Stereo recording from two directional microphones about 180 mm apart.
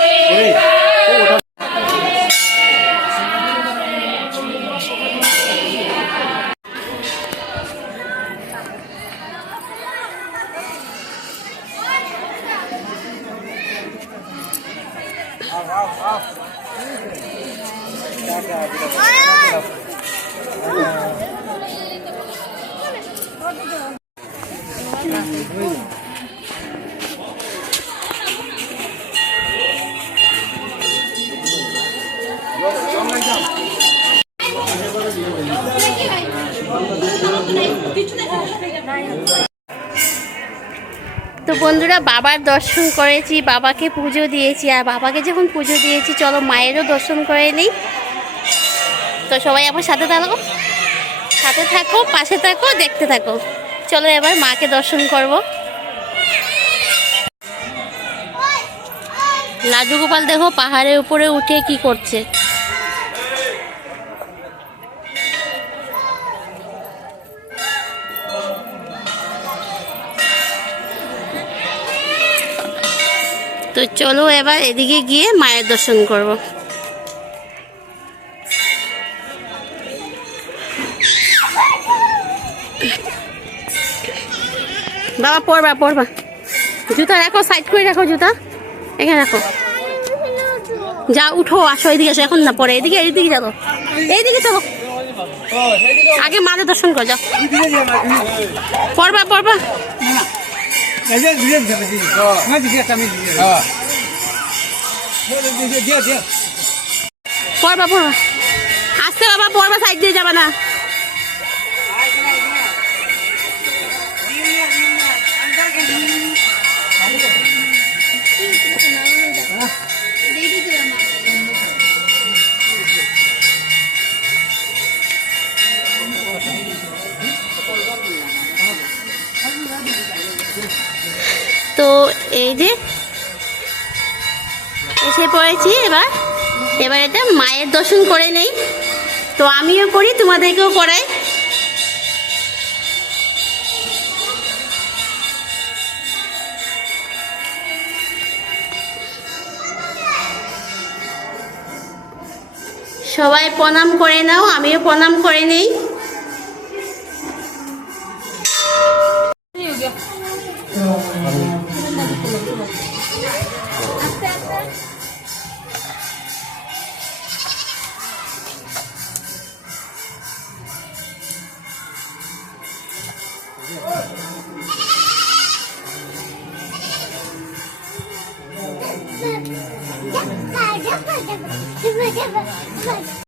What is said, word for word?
তো বন্ধুরা বাবার দর্শন করেছি, বাবাকে পুজো দিয়েছি, আর বাবাকে যখন পুজো দিয়েছি চলো মায়েরও দর্শন করে নিই। তো সবাই আমার সাথে থাকো, সাথে থাকো, পাশে থাকো, দেখতে থাকো। চলো এবার মাকে দর্শন করব। লাড্ডু গোপাল দেখো পাহাড়ের উপরে উঠে কি করছে। তো চলো এবার এদিকে গিয়ে মায়ের দর্শন করব। বাবা পড়বা পড়বা, জুতা রাখো, সাইড করে রাখো, জুতা এখানে রাখো। যা উঠো, আসো এদিকে আসো, এখন না পরে এদিকে, এইদিকে যাবো, এইদিকে চলো, আগে মায়ের দর্শন করো, যাও পড়বা পড়বা। পড়বা পড়বা, আসতে বাবা পড়বা, সাইড দিয়ে যাবা না। তো এই যে এসে পড়েছি, এবার এবার এটা মায়ের দর্শন করে নেই। তো আমিও করি, তোমাদেরকেও করাই। সবাই প্রণাম করে নাও, আমিও প্রণাম করে নেই।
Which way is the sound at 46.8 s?
20° right (ahead or behind).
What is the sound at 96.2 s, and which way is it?
A woman's voice, 5° left (ahead or behind).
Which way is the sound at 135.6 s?
10° left (ahead or behind).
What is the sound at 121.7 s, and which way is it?
Train, 50° left (ahead or behind).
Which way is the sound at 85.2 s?
10° left (ahead or behind).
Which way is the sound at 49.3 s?
Centre (ahead or behind).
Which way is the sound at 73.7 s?
Centre (ahead or behind).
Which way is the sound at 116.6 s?
50° left (ahead or behind).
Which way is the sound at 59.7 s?
Centre (ahead or behind).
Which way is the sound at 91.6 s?
10° left (ahead or behind).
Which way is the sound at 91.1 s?
Centre (ahead or behind).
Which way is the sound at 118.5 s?
50° left (ahead or behind).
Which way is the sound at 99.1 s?
5° left (ahead or behind).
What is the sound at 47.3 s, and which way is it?
Speech, centre (ahead or behind).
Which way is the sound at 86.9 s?
10° left (ahead or behind).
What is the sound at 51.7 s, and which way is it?
Speech, centre (ahead or behind).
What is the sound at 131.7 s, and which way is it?
Music, 5° left (ahead or behind).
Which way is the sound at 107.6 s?
15° left (ahead or behind).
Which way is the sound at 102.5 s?
60° left (ahead or behind).